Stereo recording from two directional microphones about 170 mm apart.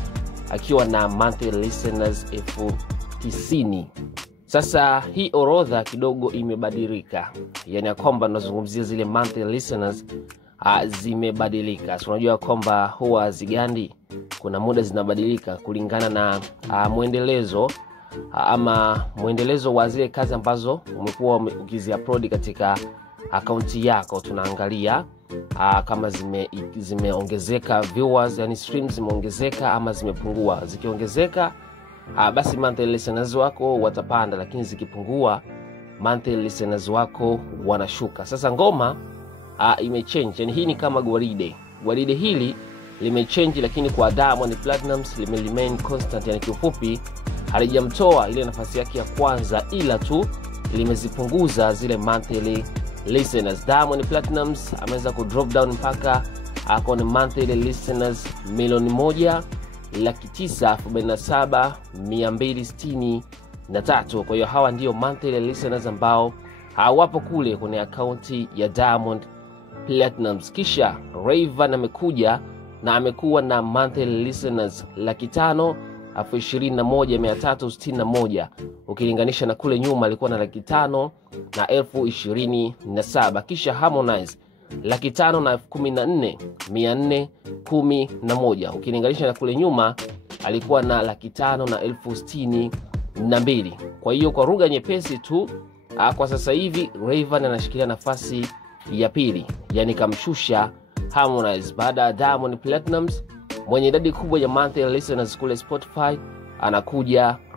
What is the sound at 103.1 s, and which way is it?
Music, centre (ahead or behind).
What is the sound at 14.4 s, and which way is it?
Speech, 20° left (ahead or behind).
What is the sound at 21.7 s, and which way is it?
Speech, 25° left (ahead or behind).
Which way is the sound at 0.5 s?
30° left (ahead or behind).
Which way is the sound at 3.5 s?
30° left (ahead or behind).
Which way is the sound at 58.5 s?
25° left (ahead or behind).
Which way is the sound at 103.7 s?
25° left (ahead or behind).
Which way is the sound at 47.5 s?
25° left (ahead or behind).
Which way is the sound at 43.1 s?
25° left (ahead or behind).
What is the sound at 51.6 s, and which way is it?
Speech, 30° left (ahead or behind).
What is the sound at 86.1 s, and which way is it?
Speech, 30° left (ahead or behind).